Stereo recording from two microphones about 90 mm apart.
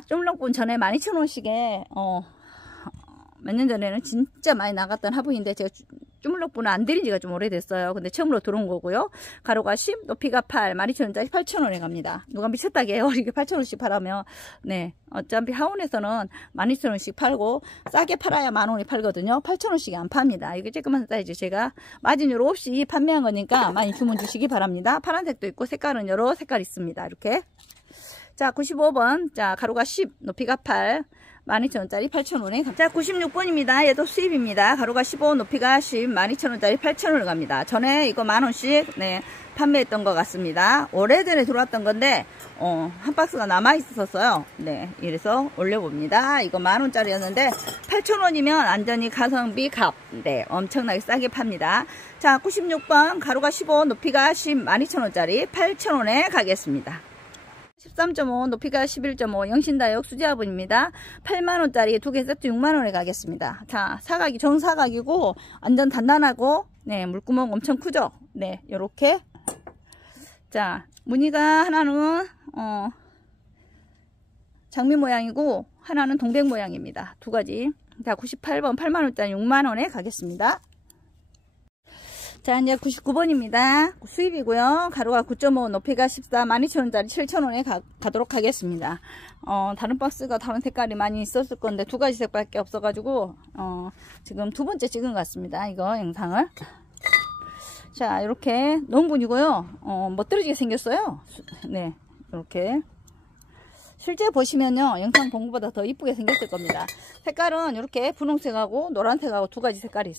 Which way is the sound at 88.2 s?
75° left (ahead or behind).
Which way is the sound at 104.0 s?
25° left (ahead or behind).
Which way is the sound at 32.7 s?
20° left (ahead or behind).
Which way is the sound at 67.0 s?
5° left (ahead or behind).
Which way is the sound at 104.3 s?
45° left (ahead or behind).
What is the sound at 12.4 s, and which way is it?
A woman's voice, 25° left (ahead or behind).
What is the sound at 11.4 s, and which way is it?
Speech, 90° left.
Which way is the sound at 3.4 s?
15° left (ahead or behind).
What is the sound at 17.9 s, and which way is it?
Speech, 80° left.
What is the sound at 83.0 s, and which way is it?
Speech, 20° left (ahead or behind).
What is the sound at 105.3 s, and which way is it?
Speech, 65° left (ahead or behind).